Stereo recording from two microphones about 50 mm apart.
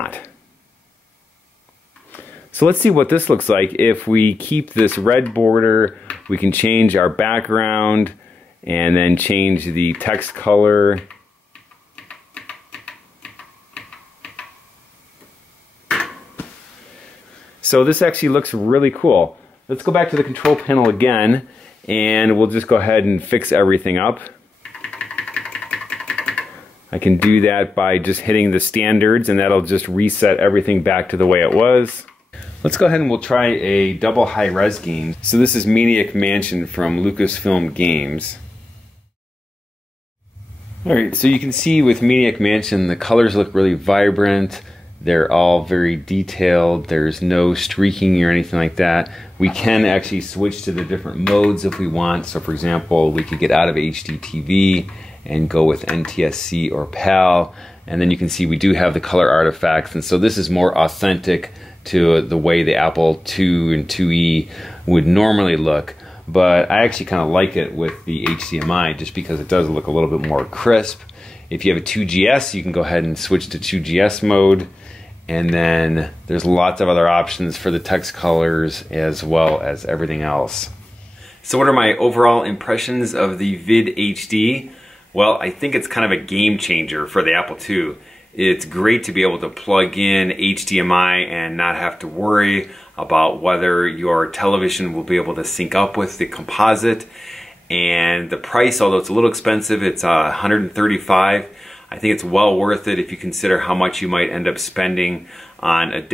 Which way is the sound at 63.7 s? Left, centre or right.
Centre.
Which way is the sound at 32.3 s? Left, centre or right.
Centre.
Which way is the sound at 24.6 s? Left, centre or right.
Centre.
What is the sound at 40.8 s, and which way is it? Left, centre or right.
Speech, left.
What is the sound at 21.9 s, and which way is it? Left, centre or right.
Speech, left.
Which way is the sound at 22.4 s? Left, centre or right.
Left.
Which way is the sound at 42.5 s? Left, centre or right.
Centre.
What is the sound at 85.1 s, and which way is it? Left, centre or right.
Speech, centre.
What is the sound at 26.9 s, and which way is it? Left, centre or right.
Speech, left.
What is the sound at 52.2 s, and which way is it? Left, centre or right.
Speech, left.